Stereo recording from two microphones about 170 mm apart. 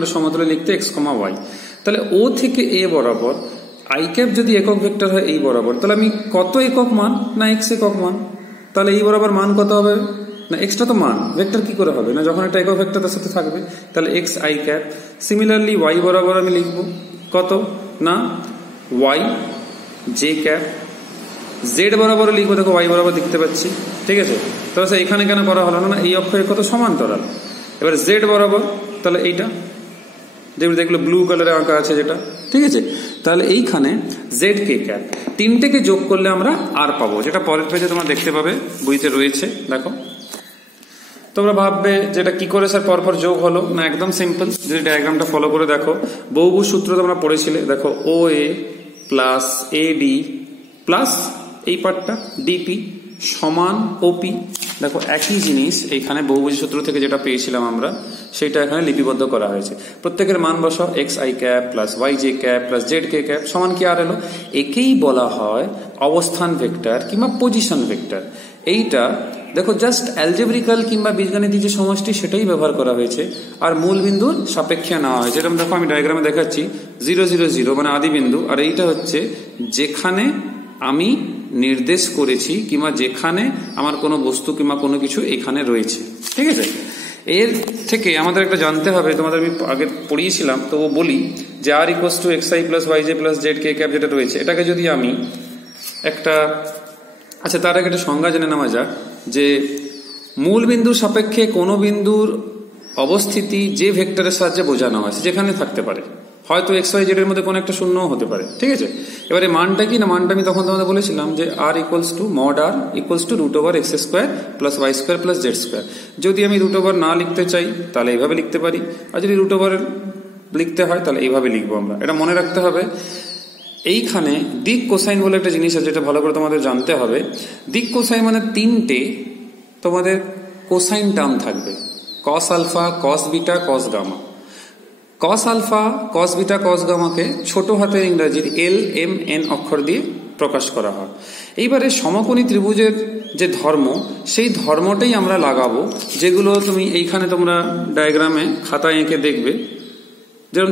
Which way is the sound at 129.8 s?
Centre (ahead or behind).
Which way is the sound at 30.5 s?
10° left (ahead or behind).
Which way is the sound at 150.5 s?
5° left (ahead or behind).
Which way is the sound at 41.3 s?
Centre (ahead or behind).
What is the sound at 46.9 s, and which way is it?
Speech, 15° left (ahead or behind).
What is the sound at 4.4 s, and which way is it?
A man's voice, 10° left (ahead or behind).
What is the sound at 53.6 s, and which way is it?
Speech, 15° left (ahead or behind).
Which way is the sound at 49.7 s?
10° left (ahead or behind).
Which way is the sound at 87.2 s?
5° left (ahead or behind).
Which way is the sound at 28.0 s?
15° left (ahead or behind).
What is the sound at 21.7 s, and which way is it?
A man's voice, 10° left (ahead or behind).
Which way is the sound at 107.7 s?
Centre (ahead or behind).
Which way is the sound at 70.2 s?
Centre (ahead or behind).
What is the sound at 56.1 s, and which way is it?
A man's voice, centre (ahead or behind).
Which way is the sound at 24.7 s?
15° left (ahead or behind).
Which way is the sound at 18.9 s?
10° left (ahead or behind).